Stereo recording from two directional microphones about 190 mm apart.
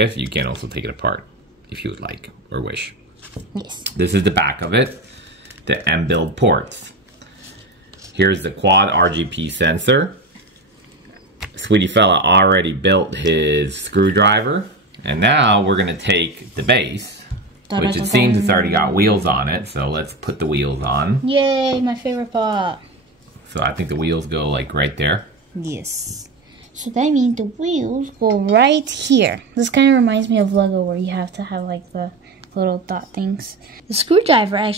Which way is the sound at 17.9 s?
60° right (ahead or behind).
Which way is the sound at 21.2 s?
30° right (ahead or behind).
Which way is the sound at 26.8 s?
40° right (ahead or behind).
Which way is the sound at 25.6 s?
15° right (ahead or behind).